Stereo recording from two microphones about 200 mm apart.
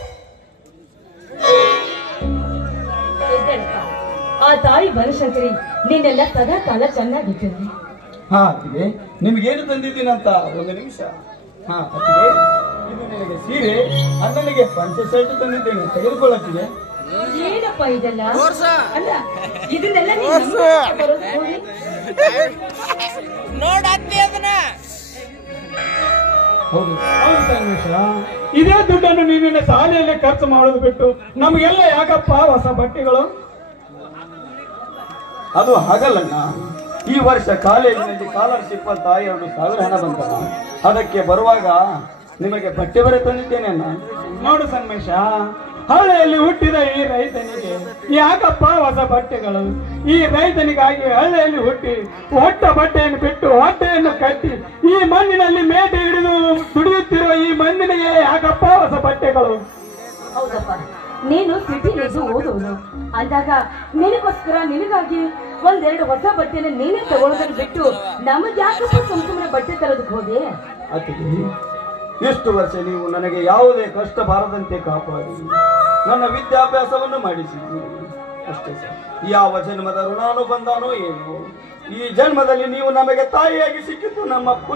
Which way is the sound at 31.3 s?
35° left (ahead or behind).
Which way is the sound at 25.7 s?
45° left (ahead or behind).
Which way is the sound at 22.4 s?
10° right (ahead or behind).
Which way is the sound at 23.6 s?
35° right (ahead or behind).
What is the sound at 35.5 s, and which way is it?
A man's voice, 20° left (ahead or behind).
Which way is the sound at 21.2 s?
45° right (ahead or behind).